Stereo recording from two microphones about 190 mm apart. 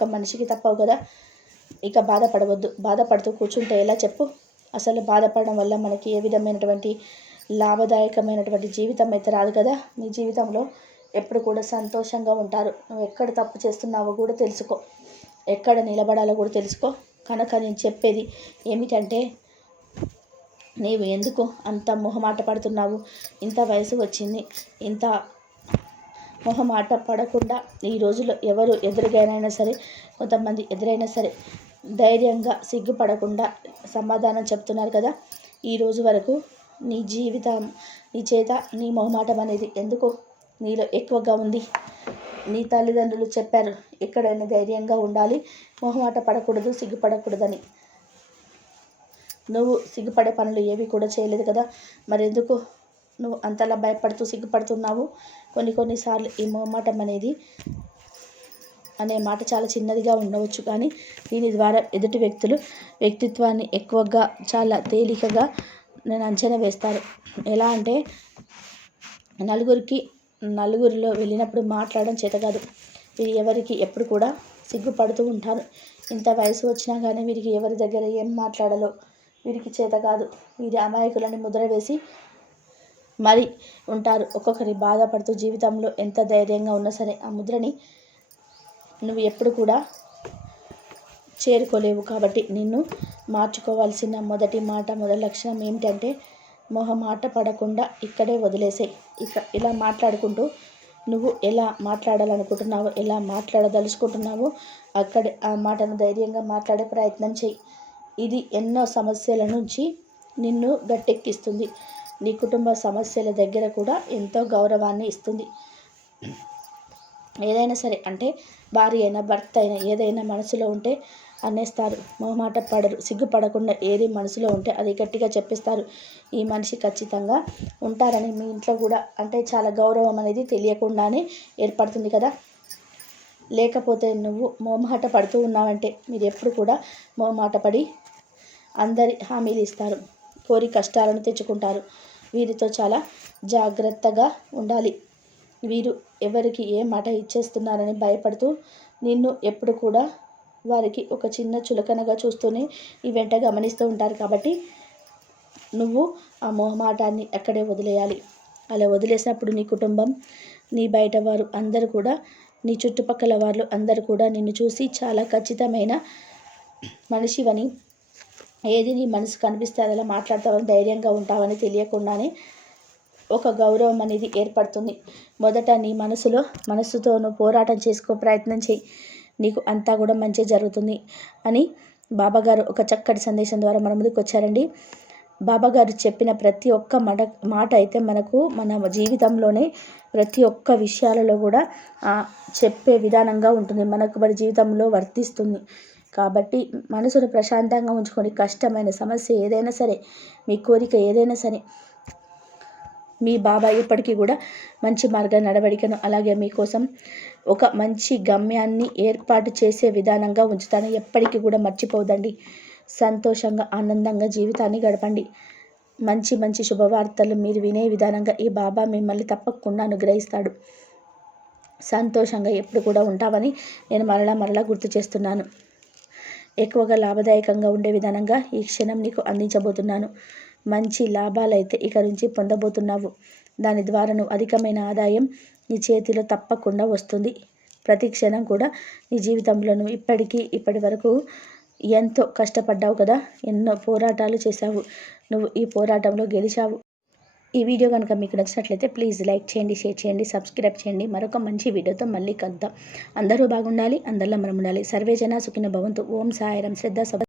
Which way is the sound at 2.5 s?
35° right (ahead or behind).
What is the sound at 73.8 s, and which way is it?
Speech, 25° right (ahead or behind).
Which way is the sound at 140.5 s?
30° right (ahead or behind).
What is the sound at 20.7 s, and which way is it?
A woman's voice, 20° right (ahead or behind).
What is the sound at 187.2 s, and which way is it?
A woman's voice, 20° right (ahead or behind).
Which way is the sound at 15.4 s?
25° right (ahead or behind).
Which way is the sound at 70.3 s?
20° right (ahead or behind).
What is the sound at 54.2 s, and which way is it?
Speech, 35° right (ahead or behind).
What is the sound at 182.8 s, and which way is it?
A woman's voice, 15° right (ahead or behind).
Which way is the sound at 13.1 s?
50° right (ahead or behind).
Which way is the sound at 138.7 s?
20° right (ahead or behind).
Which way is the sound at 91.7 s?
25° right (ahead or behind).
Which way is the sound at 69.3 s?
30° right (ahead or behind).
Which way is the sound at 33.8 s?
45° right (ahead or behind).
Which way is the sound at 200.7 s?
15° right (ahead or behind).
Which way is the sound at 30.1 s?
35° right (ahead or behind).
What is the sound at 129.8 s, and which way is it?
Speech, 35° right (ahead or behind).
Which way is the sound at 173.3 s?
25° right (ahead or behind).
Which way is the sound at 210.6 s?
15° right (ahead or behind).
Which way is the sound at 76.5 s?
35° right (ahead or behind).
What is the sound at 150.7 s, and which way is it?
Speech, 25° right (ahead or behind).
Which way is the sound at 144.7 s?
25° right (ahead or behind).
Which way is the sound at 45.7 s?
35° right (ahead or behind).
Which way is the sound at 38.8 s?
35° right (ahead or behind).